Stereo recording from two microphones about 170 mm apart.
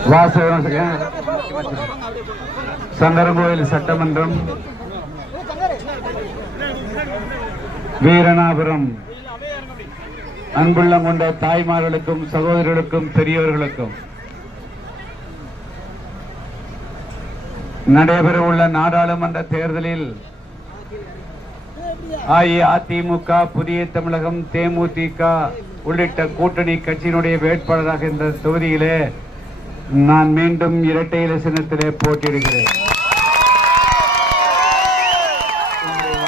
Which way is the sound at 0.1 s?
5° right (ahead or behind).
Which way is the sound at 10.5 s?
25° right (ahead or behind).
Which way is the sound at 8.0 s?
25° right (ahead or behind).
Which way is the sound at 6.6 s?
90° right.